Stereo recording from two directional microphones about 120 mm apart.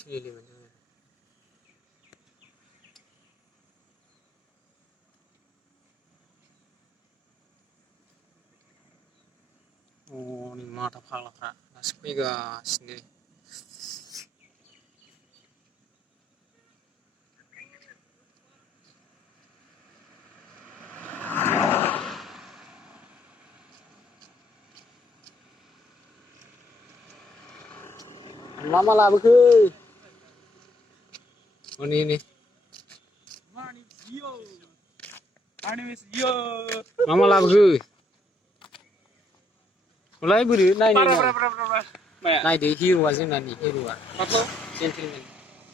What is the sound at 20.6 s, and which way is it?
Vehicle, 10° right (ahead or behind).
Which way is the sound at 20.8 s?
15° left (ahead or behind).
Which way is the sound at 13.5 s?
Centre (ahead or behind).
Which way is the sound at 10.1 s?
15° right (ahead or behind).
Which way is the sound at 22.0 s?
Centre (ahead or behind).